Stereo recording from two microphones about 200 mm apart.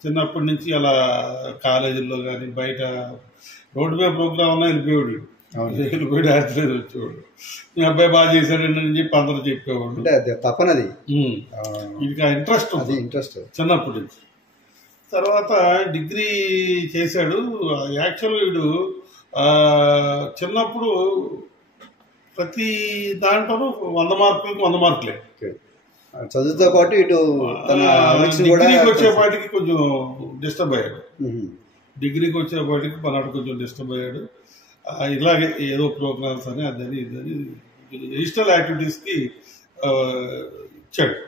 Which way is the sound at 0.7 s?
35° left (ahead or behind).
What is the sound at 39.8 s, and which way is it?
A man's voice, 35° left (ahead or behind).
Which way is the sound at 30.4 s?
35° left (ahead or behind).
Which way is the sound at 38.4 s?
40° left (ahead or behind).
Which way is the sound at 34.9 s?
35° left (ahead or behind).